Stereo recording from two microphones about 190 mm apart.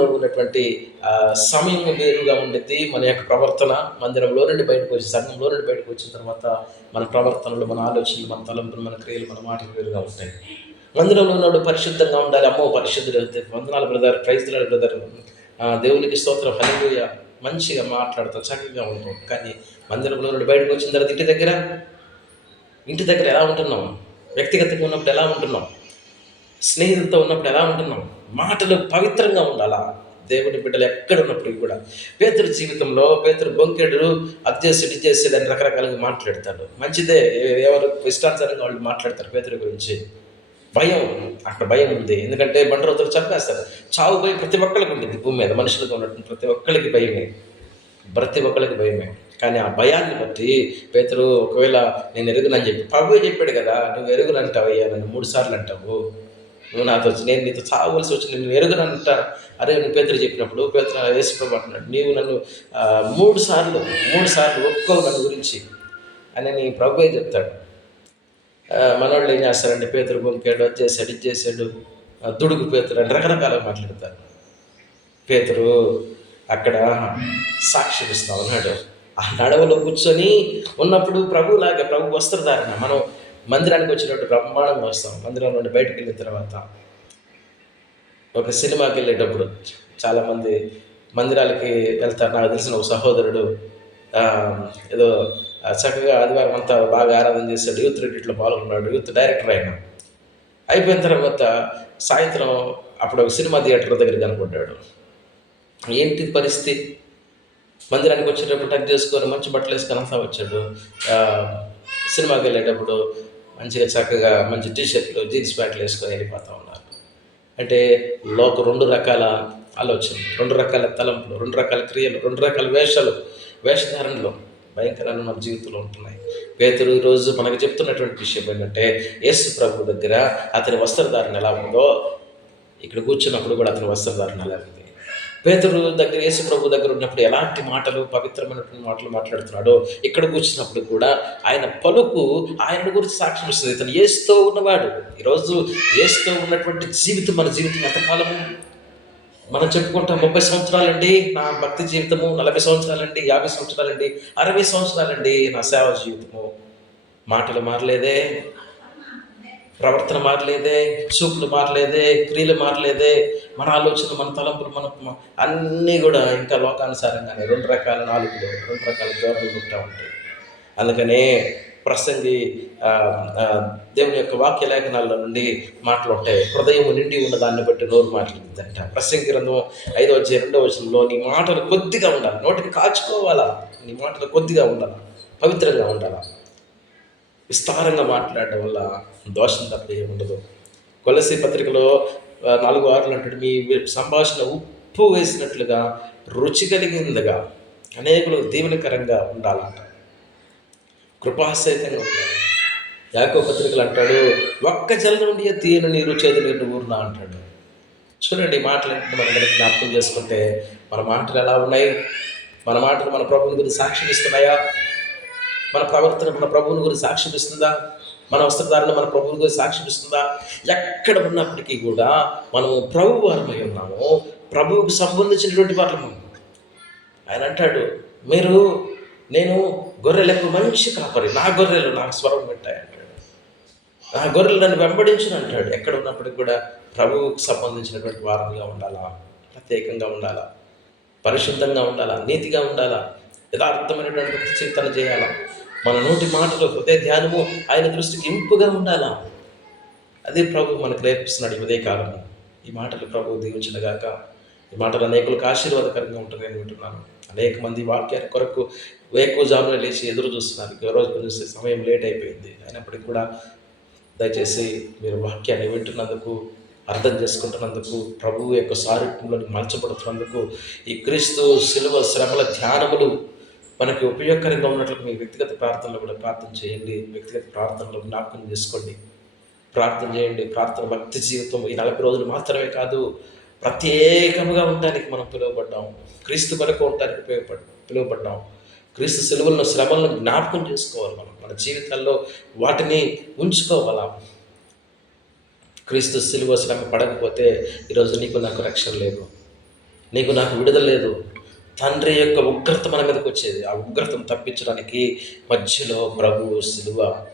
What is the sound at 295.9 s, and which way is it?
Speech, 35° left (ahead or behind).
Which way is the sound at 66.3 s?
35° left (ahead or behind).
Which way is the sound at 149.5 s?
35° left (ahead or behind).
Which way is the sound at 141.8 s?
35° left (ahead or behind).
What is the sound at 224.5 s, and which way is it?
A man's voice, 35° left (ahead or behind).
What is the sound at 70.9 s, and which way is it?
A man's voice, 35° left (ahead or behind).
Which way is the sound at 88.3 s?
35° left (ahead or behind).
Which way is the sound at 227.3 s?
35° left (ahead or behind).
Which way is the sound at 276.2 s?
35° left (ahead or behind).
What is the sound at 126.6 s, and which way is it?
A man's voice, 35° left (ahead or behind).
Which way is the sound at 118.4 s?
35° left (ahead or behind).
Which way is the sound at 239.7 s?
35° left (ahead or behind).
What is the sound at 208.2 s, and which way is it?
Speech, 35° left (ahead or behind).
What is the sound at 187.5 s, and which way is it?
A man's voice, 35° left (ahead or behind).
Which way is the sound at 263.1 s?
35° left (ahead or behind).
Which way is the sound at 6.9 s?
35° left (ahead or behind).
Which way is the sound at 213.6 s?
35° left (ahead or behind).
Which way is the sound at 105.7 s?
35° left (ahead or behind).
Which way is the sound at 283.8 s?
35° left (ahead or behind).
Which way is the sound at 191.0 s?
35° left (ahead or behind).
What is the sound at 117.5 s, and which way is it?
A man's voice, 35° left (ahead or behind).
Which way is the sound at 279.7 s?
35° left (ahead or behind).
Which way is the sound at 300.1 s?
35° left (ahead or behind).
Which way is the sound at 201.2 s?
35° left (ahead or behind).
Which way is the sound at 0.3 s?
35° left (ahead or behind).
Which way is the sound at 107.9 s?
35° left (ahead or behind).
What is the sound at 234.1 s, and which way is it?
A man's voice, 35° left (ahead or behind).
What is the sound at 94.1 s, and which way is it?
A man's voice, 35° left (ahead or behind).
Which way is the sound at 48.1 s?
35° left (ahead or behind).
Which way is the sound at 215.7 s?
35° left (ahead or behind).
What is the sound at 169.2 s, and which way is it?
A man's voice, 40° left (ahead or behind).